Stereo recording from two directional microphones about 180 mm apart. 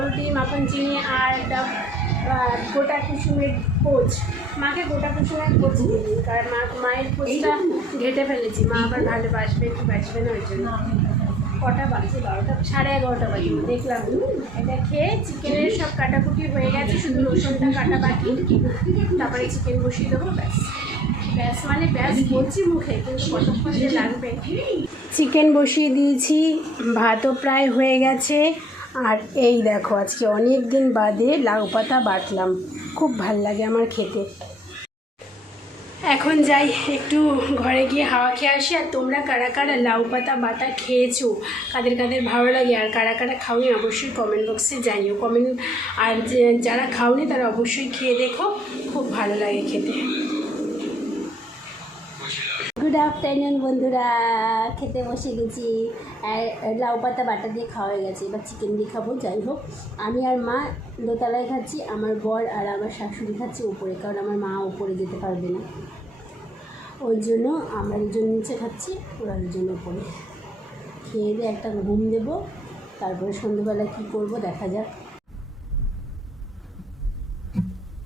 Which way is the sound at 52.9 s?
15° left (ahead or behind).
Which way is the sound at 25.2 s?
10° left (ahead or behind).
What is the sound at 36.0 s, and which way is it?
A woman's voice, centre (ahead or behind).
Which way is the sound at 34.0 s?
20° left (ahead or behind).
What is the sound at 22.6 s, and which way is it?
A woman's voice, 5° right (ahead or behind).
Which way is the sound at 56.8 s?
15° left (ahead or behind).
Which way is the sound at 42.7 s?
Centre (ahead or behind).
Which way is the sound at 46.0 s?
Centre (ahead or behind).